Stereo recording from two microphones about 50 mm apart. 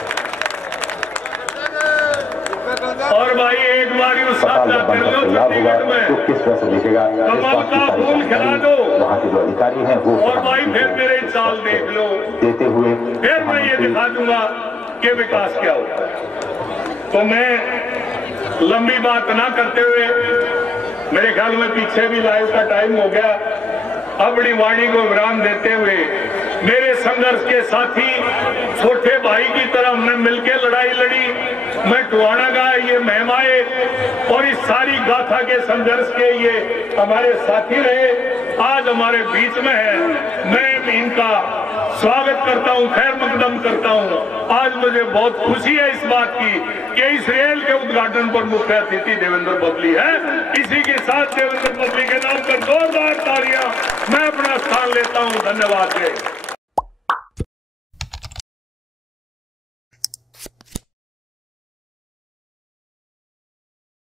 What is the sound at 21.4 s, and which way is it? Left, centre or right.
A man's voice, left.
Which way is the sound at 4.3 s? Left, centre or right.
Centre.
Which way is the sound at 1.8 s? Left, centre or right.
Left.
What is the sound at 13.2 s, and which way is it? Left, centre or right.
A man's voice, left.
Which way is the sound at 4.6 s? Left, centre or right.
Left.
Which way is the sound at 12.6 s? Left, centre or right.
Left.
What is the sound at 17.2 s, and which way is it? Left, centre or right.
A man's voice, left.